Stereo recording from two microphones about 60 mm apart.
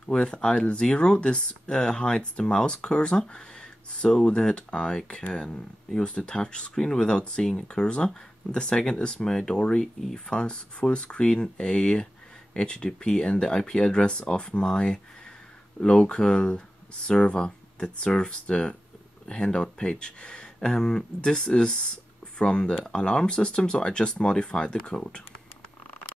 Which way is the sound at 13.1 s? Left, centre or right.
Centre.